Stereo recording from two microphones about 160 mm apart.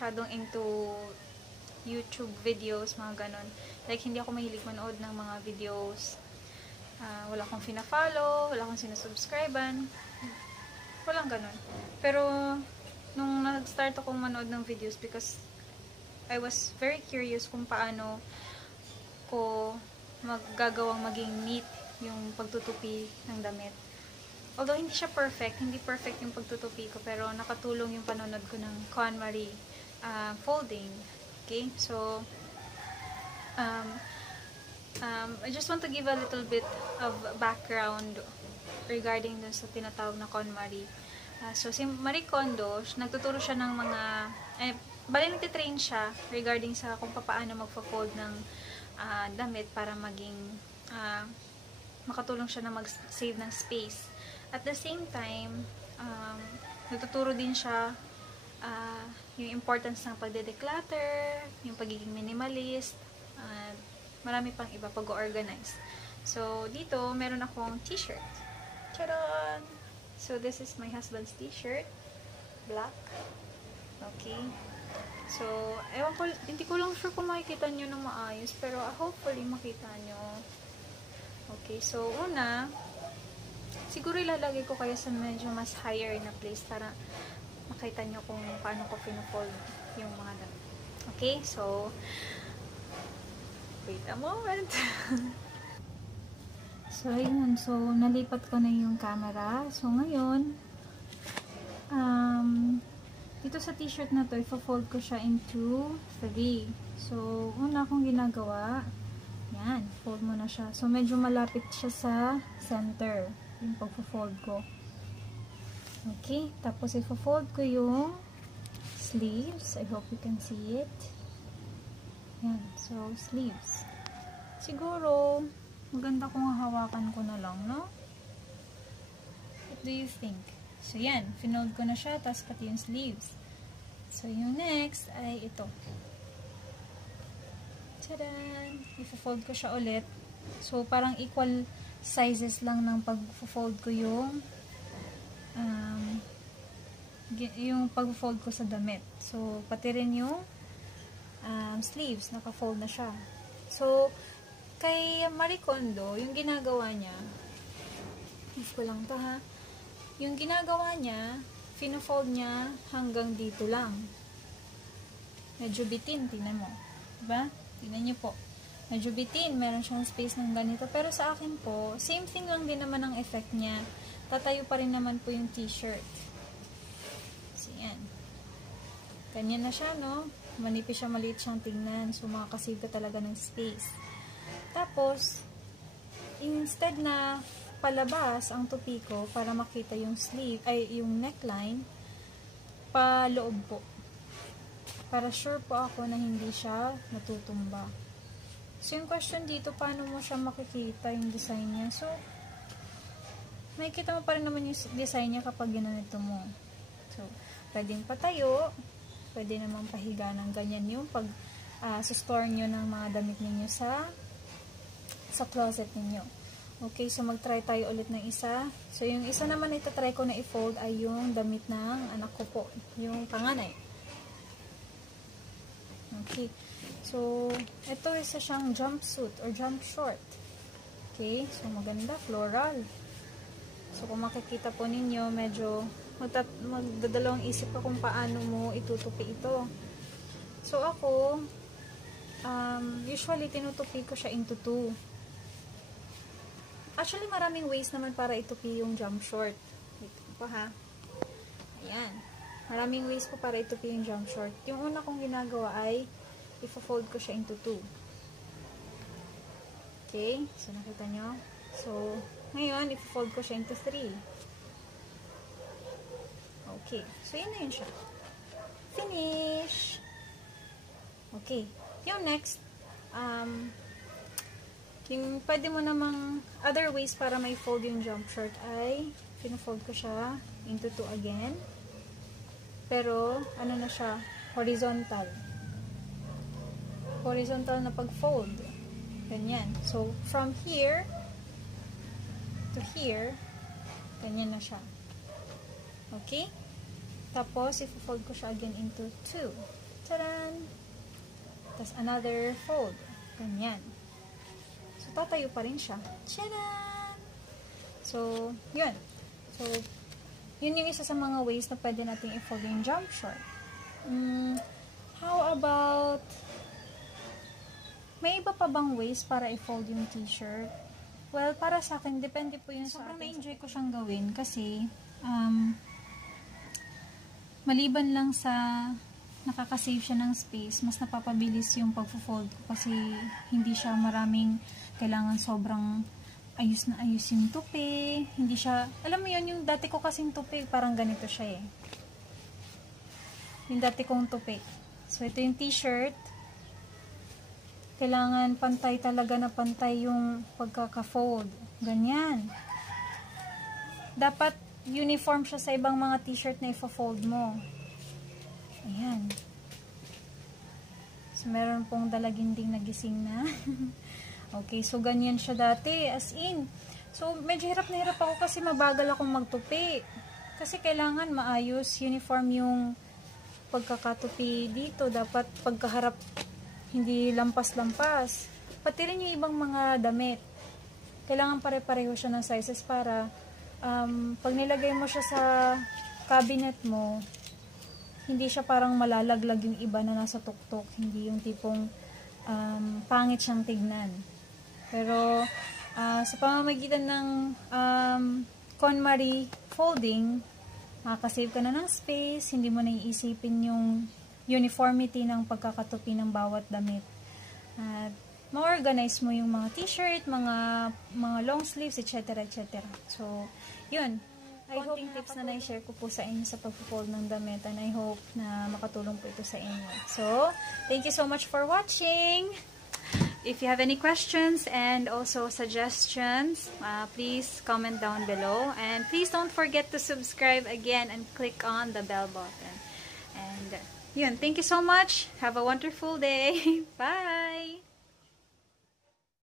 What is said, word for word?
masyadong into YouTube videos, mga ganon. Like, hindi ako mahilig manood ng mga videos. Uh, wala akong fina-follow, wala akong sinusubscribean. Walang ganon. Pero, nung nag-start akong manood ng videos because I was very curious kung paano ko maggagawang maging neat yung pagtutupi ng damit. Although, hindi siya perfect. Hindi perfect yung pagtutupi ko. Pero, nakatulong yung panonood ko ng KonMari uh, folding. Okay? So, um, um, I just want to give a little bit of background regarding dun sa tinatawag na KonMari. Uh, so, si Marie Kondo, nagtuturo siya ng mga, eh, bali nagtitrain siya regarding sa kung paano magpa-fold ng uh, damit para maging, uh, makatulong siya na mag-save ng space. At the same time, um, nagtuturo din siya uh, yung importance ng pagde-declutter, yung pagiging minimalist, uh, marami pang iba, pag-organize. So, dito, meron akong t-shirt. Charan! So, this is my husband's t-shirt. Black. Okay. So, ewan ko, hindi ko lang sure kung makikita nyo na maayos, pero uh, hopefully makita nyo. Okay. So, una, siguro ilalagay ko kayo sa medyo mas higher na place para makita nyo kung paano ko pinafold yung mga damit. Okay. So, wait a moment. So, ayun. So, nalipat ko na yung camera. So, ngayon, um, dito sa t-shirt na to, ipo-fold ko siya into three. So, una kong ginagawa, yan, fold mo na siya. So, medyo malapit siya sa center, yung pag-fold ko. Okay, tapos ipo-fold ko yung sleeves. I hope you can see it. Yan, so, sleeves. Siguro, maganda kung hawakan ko na lang, no? What do you think? So, yan. Finold ko na siya, tapos cut yung sleeves. So, yung next ay ito. Tadaan! I-fold ko siya ulit. So, parang equal sizes lang ng pag-fold ko yung um, yung pag-fold ko sa damit. So, pati rin yung um, sleeves, naka-fold na siya. So, kay Marie Kondo, yung ginagawa niya, move ko lang to ha, yung ginagawa niya, fino-fold niya hanggang dito lang. Medyo bitin, tingnan mo. Diba? Tingnan niyo po. Medyo bitin, meron siyang space ng ganito. Pero sa akin po, same thing lang din naman ang effect niya. Tatayo pa rin naman po yung t-shirt. So, yan. Ganyan na siya, no? Manipis siya, maliit siyang tingnan. So, makakasave ka talaga ng space. Tapos, instead na palabas ang tupi ko para makita yung sleeve, ay yung neckline, paloob po. Para sure po ako na hindi siya natutumba. So, yung question dito, paano mo siya makikita yung design niya? So, makikita mo pa rin naman yung design niya kapag ginanito mo. So, pwedeng patayo, pwede naman pahiga ng ganyan yung pag uh, store nyo ng mga damit ninyo sa sa closet ninyo. Okay, so mag-try tayo ulit ng isa. So, yung isa naman na itatry ko na i-fold ay yung damit ng anak ko po, yung panganay. Okay. So, ito isa siyang jumpsuit or jump short. Okay. So, maganda. Floral. So, kung makikita po ninyo, medyo magdadalawang isip ka kung paano mo itutupi ito. So, ako, um, usually, tinutupi ko siya into two. Actually, maraming ways naman para itupi yung jump short. Ito pa ha. Ayan. Maraming ways po para itupi yung jump short. Yung una kong ginagawa ay i-fold ko siya into two. Okay? So, nakita nyo? So, ngayon, i-fold ko siya into three. Okay. So, yun na yun siya. Finish! Okay. Yung next, um, yung pwede mo namang other ways para may fold yung jump short ay pina-fold ko siya into two again. Pero, ano na siya? Horizontal. Horizontal na pag-fold. Ganyan. So, from here to here, ganyan na siya. Okay? Tapos, i-fold ko siya again into two. Taran! Tapos, another fold. Ganyan. So, tatayo pa rin siya. Taran! So, yun. So, yun yung isa sa mga ways na pwede natin i-fold yung jump short. Mm, how about may iba pa bang ways para i-fold yung t-shirt? Well, para sa akin, depende po yun sa atin. Sobrang na-enjoy ko siyang gawin kasi um, maliban lang sa nakaka-save siya ng space, mas napapabilis yung pag-fold ko kasi hindi siya maraming kailangan sobrang ayos na ayos yung tupi. Hindi siya, alam mo yun, yung dati ko kasing tupi, parang ganito siya eh. Yung dati kong tupi. So, ito yung t-shirt. Kailangan pantay talaga na pantay yung pagkaka-fold. Ganyan. Dapat uniform siya sa ibang mga t-shirt na i-fold mo. Ayan. So, meron pong dalaginding nagising na. Okay, so ganyan siya dati. As in. So, medyo hirap na hirap ako kasi mabagal akong magtupi. Kasi kailangan maayos, uniform yung pagkakatupi dito. Dapat pagkaharap hindi lampas-lampas. Pati rin yung ibang mga damit. Kailangan pare-pareho siya ng sizes para um, pag nilagay mo siya sa cabinet mo, hindi siya parang malalaglag yung iba na nasa tuktok. Hindi yung tipong um, pangit siyang tignan. Pero uh, sa pamamagitan ng um, KonMari folding, makakasave ka na ng space, hindi mo na iisipin yung uniformity ng pagkakatupi ng bawat damit. At ma-organize mo yung mga t-shirt, mga mga long sleeves, et cetera et cetera. So, yun. I hope tips na na-share ko po sa inyo sa pag-fold ng damit and I hope na makatulong po ito sa inyo. So, thank you so much for watching. If you have any questions and also suggestions, uh, please comment down below. And please don't forget to subscribe again and click on the bell button. And yun, thank you so much. Have a wonderful day. Bye!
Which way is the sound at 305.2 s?
20° left (ahead or behind).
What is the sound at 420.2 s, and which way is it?
Speech, 15° left (ahead or behind).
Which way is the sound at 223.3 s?
25° left (ahead or behind).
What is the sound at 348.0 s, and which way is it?
A woman's voice, 20° left (ahead or behind).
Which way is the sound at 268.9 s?
15° left (ahead or behind).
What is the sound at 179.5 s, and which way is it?
Speech, 30° left (ahead or behind).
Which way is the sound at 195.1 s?
25° left (ahead or behind).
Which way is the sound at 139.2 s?
30° left (ahead or behind).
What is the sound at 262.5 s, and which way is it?
Speech, 15° left (ahead or behind).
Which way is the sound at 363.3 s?
10° left (ahead or behind).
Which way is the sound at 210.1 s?
20° left (ahead or behind).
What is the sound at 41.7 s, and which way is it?
A woman's voice, centre (ahead or behind).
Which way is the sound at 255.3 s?
20° left (ahead or behind).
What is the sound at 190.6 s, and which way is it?
A woman's voice, 25° left (ahead or behind).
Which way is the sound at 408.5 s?
10° left (ahead or behind).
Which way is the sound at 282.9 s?
20° left (ahead or behind).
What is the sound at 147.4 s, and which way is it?
A woman's voice, 5° left (ahead or behind).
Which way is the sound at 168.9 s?
30° left (ahead or behind).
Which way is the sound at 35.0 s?
Centre (ahead or behind).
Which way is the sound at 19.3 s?
Centre (ahead or behind).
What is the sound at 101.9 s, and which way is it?
A woman's voice, 5° left (ahead or behind).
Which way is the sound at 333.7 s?
10° left (ahead or behind).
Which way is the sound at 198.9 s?
20° left (ahead or behind).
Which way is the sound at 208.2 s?
15° left (ahead or behind).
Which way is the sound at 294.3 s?
20° left (ahead or behind).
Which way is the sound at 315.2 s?
35° left (ahead or behind).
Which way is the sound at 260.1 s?
20° left (ahead or behind).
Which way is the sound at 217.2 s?
30° left (ahead or behind).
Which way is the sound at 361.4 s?
15° left (ahead or behind).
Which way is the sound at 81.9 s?
Centre (ahead or behind).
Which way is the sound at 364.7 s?
15° left (ahead or behind).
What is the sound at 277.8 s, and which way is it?
Speech, 15° left (ahead or behind).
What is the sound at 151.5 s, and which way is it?
A woman's voice, 15° left (ahead or behind).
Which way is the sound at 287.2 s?
25° left (ahead or behind).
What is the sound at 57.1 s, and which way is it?
A woman's voice, 5° right (ahead or behind).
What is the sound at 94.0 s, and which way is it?
A woman's voice, 5° right (ahead or behind).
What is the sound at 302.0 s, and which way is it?
A woman's voice, 25° left (ahead or behind).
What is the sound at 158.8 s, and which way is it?
A woman's voice, 25° left (ahead or behind).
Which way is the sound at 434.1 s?
10° right (ahead or behind).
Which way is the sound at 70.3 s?
5° right (ahead or behind).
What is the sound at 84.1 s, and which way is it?
A woman's voice, centre (ahead or behind).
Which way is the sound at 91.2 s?
Centre (ahead or behind).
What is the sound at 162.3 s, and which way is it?
Speech, 30° left (ahead or behind).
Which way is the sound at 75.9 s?
Centre (ahead or behind).